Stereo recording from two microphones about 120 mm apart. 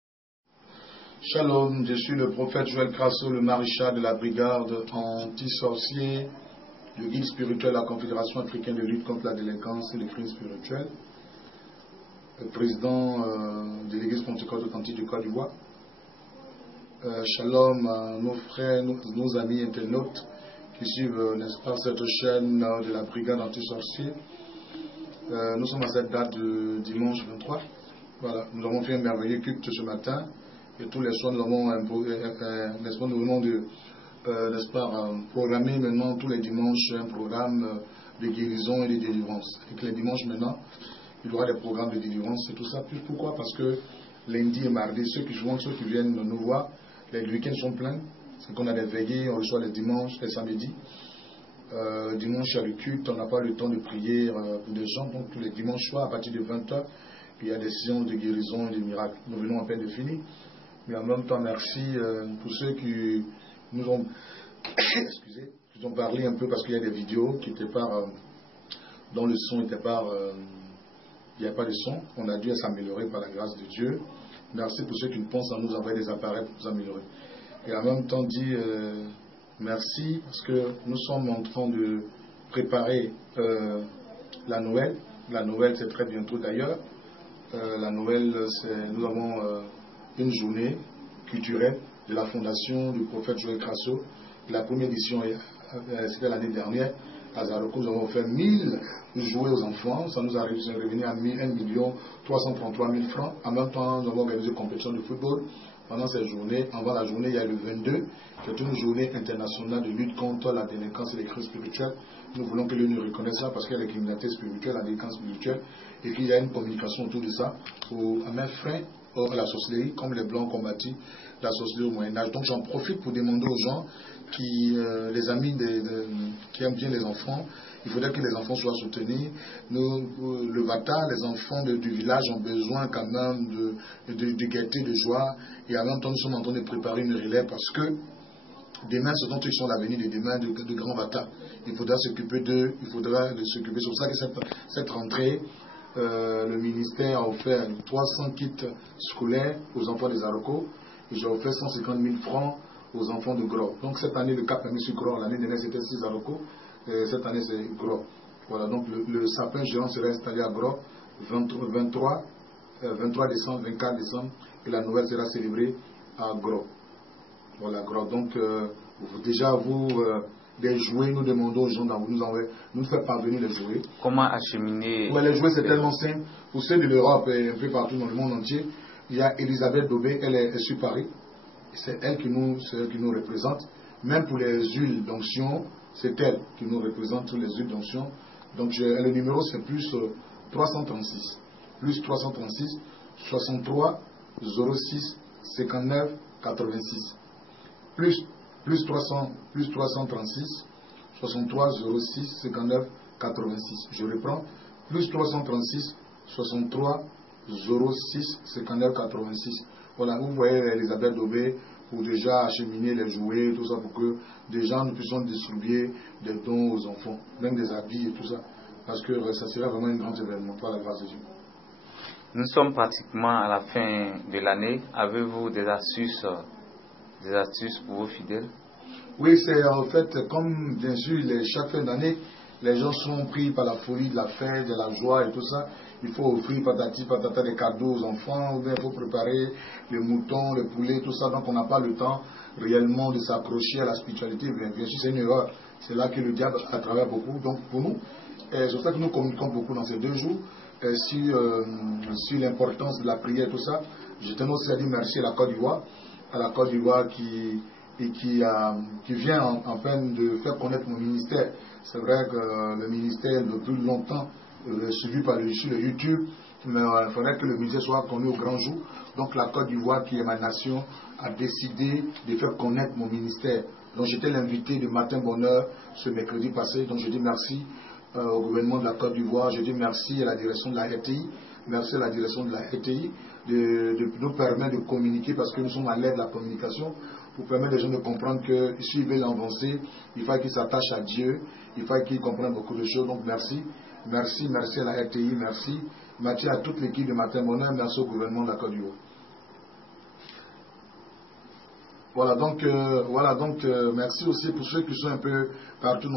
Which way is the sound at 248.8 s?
Centre (ahead or behind).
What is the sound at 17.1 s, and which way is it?
A man's voice, 5° right (ahead or behind).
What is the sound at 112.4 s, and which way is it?
Speech, centre (ahead or behind).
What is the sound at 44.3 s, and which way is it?
A man's voice, centre (ahead or behind).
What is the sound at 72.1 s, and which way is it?
Speech, centre (ahead or behind).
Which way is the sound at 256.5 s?
Centre (ahead or behind).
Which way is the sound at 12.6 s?
Centre (ahead or behind).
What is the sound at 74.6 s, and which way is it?
Speech, 5° right (ahead or behind).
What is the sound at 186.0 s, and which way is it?
Speech, centre (ahead or behind).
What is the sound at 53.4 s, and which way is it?
A man's voice, centre (ahead or behind).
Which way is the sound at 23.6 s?
5° right (ahead or behind).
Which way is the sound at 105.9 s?
Centre (ahead or behind).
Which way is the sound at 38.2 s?
Centre (ahead or behind).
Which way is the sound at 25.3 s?
Centre (ahead or behind).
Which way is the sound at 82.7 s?
Centre (ahead or behind).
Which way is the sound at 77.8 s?
Centre (ahead or behind).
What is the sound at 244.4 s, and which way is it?
A man's voice, centre (ahead or behind).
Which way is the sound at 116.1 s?
Centre (ahead or behind).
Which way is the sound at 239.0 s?
Centre (ahead or behind).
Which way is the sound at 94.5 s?
Centre (ahead or behind).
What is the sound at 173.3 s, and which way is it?
Speech, centre (ahead or behind).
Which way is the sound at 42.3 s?
10° right (ahead or behind).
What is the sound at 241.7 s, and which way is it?
A man's voice, centre (ahead or behind).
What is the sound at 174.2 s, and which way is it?
Speech, 20° right (ahead or behind).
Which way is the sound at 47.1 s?
Centre (ahead or behind).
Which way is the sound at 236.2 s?
Centre (ahead or behind).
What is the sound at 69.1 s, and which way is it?
A man's voice, centre (ahead or behind).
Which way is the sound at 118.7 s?
5° right (ahead or behind).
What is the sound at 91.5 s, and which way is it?
Speech, centre (ahead or behind).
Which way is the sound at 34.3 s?
Centre (ahead or behind).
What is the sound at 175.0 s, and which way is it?
Speech, centre (ahead or behind).